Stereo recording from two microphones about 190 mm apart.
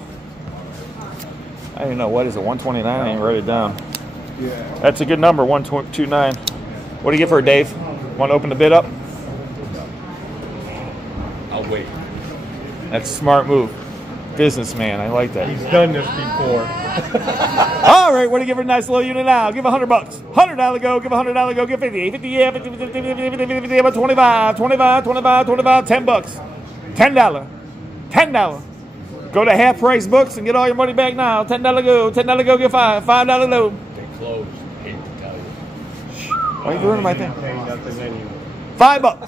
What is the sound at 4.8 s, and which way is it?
A man's voice, centre (ahead or behind).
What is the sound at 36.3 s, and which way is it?
Speech, 10° right (ahead or behind).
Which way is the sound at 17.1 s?
20° right (ahead or behind).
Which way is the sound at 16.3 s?
50° right (ahead or behind).